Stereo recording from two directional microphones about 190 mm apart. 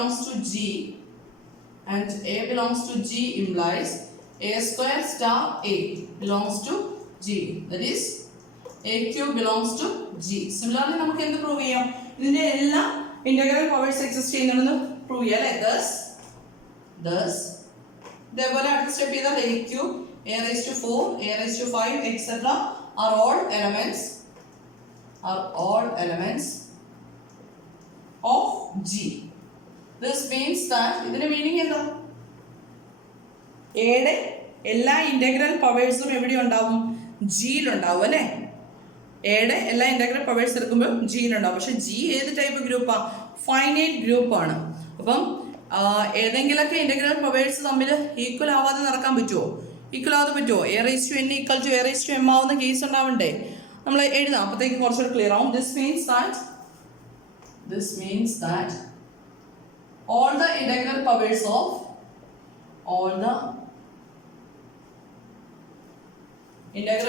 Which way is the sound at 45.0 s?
55° right (ahead or behind).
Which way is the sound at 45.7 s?
50° right (ahead or behind).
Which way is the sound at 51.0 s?
45° right (ahead or behind).